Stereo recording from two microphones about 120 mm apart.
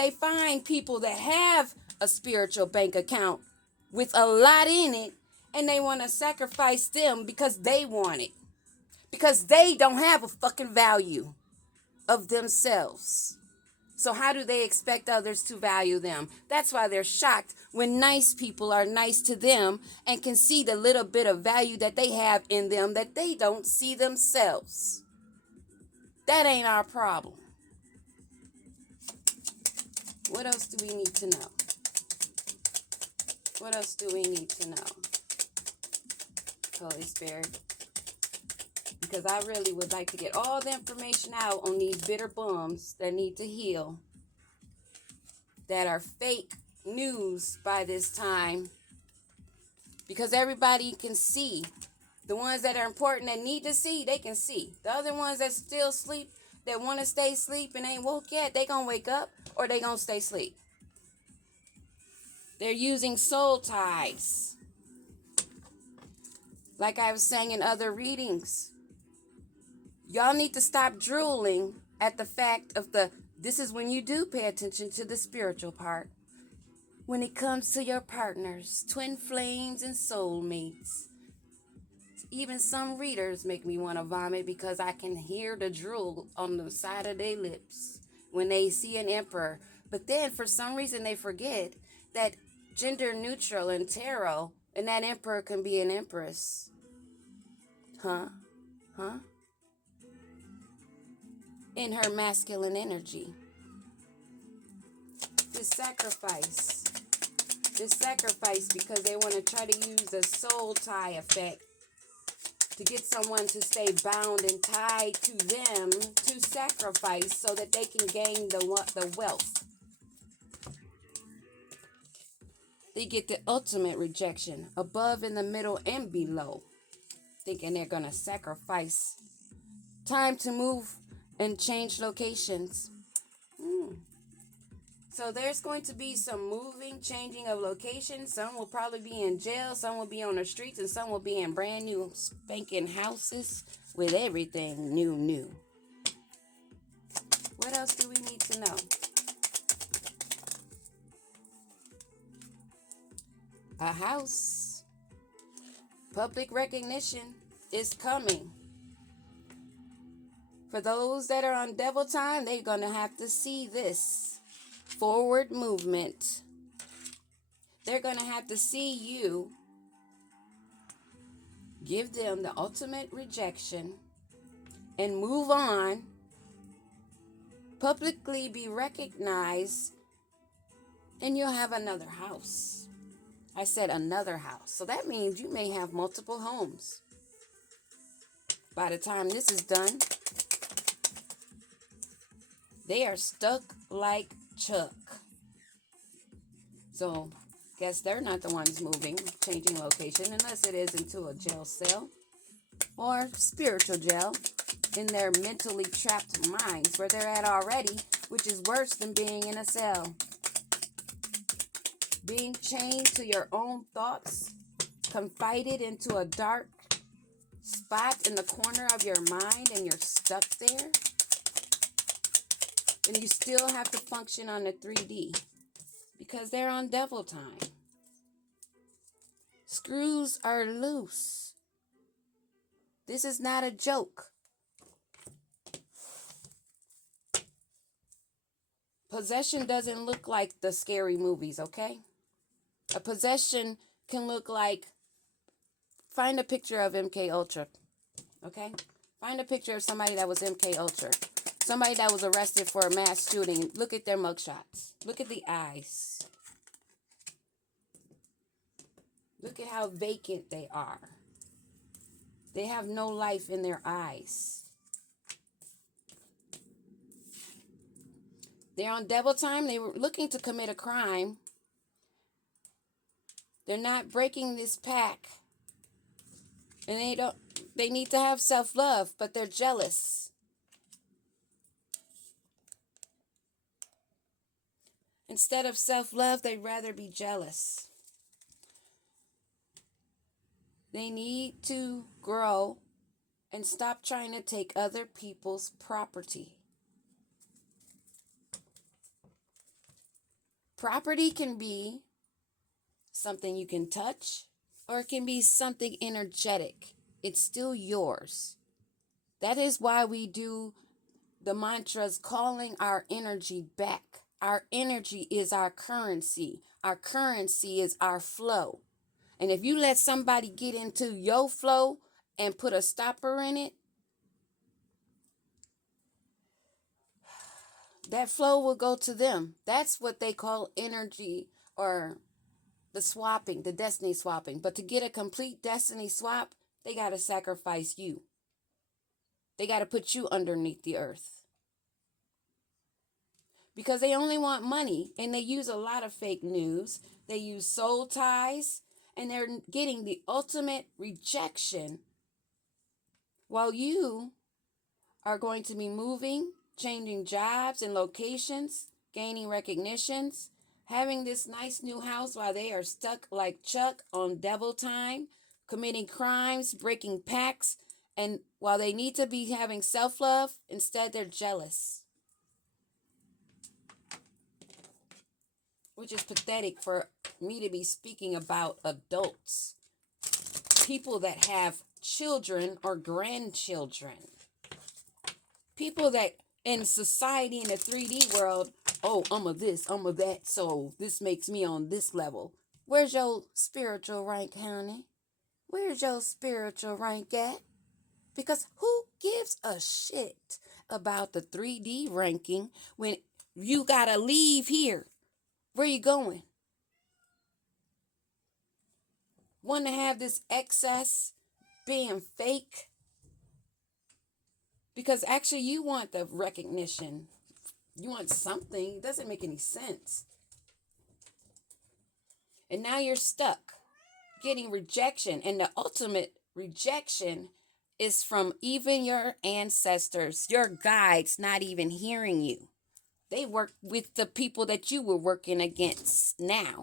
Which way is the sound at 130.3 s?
25° left (ahead or behind).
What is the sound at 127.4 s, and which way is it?
Speech, 45° left (ahead or behind).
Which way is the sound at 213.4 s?
20° left (ahead or behind).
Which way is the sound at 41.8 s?
10° left (ahead or behind).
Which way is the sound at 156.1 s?
25° left (ahead or behind).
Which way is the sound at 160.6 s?
30° left (ahead or behind).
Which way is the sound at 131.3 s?
35° left (ahead or behind).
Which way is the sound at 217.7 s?
25° left (ahead or behind).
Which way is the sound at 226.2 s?
50° left (ahead or behind).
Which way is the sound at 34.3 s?
20° left (ahead or behind).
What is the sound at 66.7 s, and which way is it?
A woman's voice, 35° left (ahead or behind).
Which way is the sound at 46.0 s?
30° left (ahead or behind).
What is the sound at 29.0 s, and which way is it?
Typewriter, 30° left (ahead or behind).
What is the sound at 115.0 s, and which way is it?
Speech, 25° left (ahead or behind).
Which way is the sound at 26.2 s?
35° left (ahead or behind).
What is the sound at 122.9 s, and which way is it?
Speech, 45° left (ahead or behind).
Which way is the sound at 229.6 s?
35° left (ahead or behind).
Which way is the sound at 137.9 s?
15° left (ahead or behind).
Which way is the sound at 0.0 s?
30° left (ahead or behind).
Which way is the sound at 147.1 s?
25° left (ahead or behind).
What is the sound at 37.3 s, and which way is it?
Typing, 15° left (ahead or behind).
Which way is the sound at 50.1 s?
30° left (ahead or behind).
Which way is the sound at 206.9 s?
20° left (ahead or behind).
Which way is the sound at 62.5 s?
55° left (ahead or behind).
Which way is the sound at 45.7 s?
25° left (ahead or behind).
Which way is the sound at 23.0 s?
25° left (ahead or behind).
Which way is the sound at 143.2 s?
40° left (ahead or behind).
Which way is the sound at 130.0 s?
40° left (ahead or behind).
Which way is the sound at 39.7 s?
20° left (ahead or behind).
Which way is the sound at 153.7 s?
50° left (ahead or behind).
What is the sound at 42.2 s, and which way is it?
A woman's voice, 25° left (ahead or behind).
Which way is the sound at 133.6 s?
20° left (ahead or behind).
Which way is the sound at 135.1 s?
15° left (ahead or behind).